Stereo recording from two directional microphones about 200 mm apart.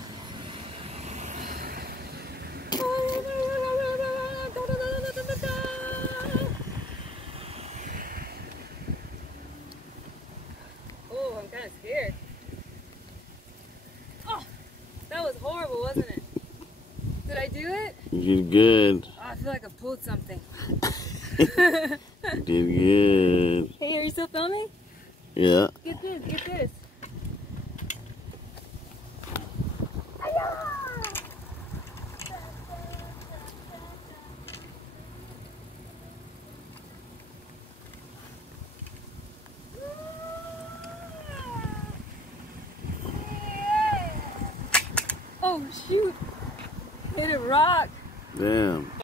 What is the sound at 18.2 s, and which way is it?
Speech, 25° left (ahead or behind).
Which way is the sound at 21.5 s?
Centre (ahead or behind).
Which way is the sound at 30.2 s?
15° left (ahead or behind).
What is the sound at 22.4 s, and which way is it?
Speech, 20° left (ahead or behind).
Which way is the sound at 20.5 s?
15° left (ahead or behind).